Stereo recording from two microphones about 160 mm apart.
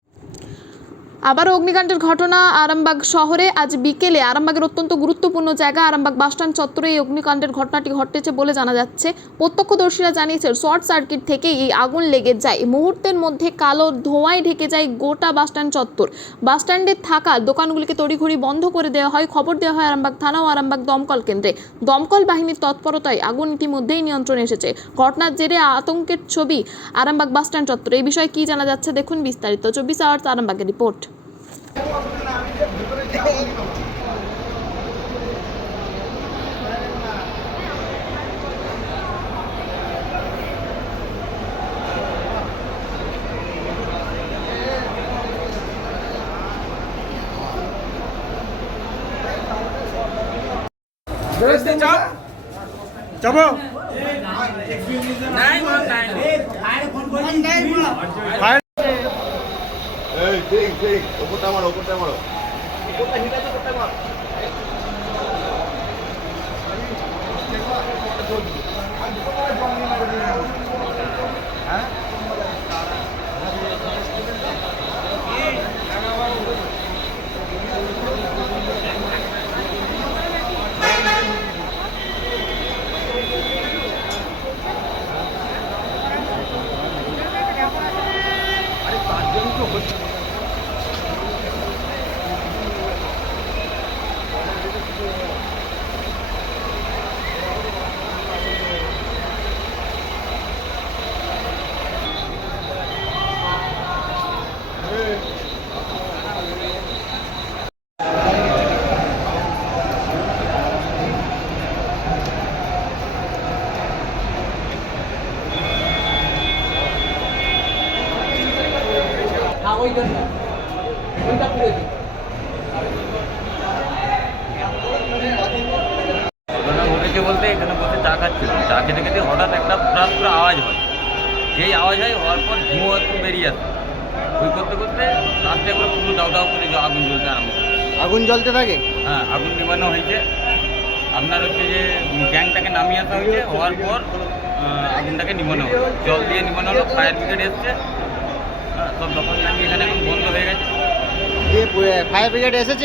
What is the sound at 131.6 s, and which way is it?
Speech, 10° left (ahead or behind).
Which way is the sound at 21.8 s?
30° right (ahead or behind).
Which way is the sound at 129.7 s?
10° left (ahead or behind).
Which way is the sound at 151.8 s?
10° left (ahead or behind).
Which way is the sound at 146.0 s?
5° left (ahead or behind).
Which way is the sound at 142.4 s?
10° left (ahead or behind).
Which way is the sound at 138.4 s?
10° left (ahead or behind).